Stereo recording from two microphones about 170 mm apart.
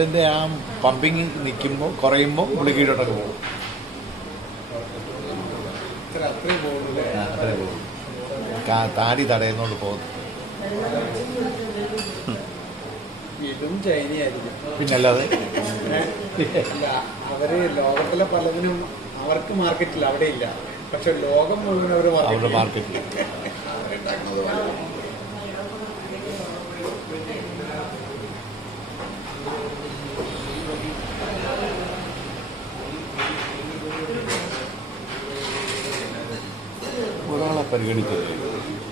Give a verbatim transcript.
ഇതിന്റെ ആ പമ്പിങ് നിൽക്കുമ്പോൾ കുറയുമ്പോൾ പുള്ളി കീഴോട്ടൊക്കെ പോകും. താടി തടയുന്നോണ്ട് പോകുന്നു. പിന്നല്ലാതെ അവര് ലോകത്തിലെ പലതിനും അവർക്ക് മാർക്കറ്റില്ല, അവിടെ ഇല്ല. പക്ഷെ ലോകം മുഴുവൻ അവരുടെ മാർക്കറ്റിൽ. ഒരാളെ പരിഗണിച്ചത്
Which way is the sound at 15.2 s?
60° left (ahead or behind).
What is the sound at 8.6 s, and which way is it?
Speech, 30° right (ahead or behind).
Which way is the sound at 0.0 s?
35° right (ahead or behind).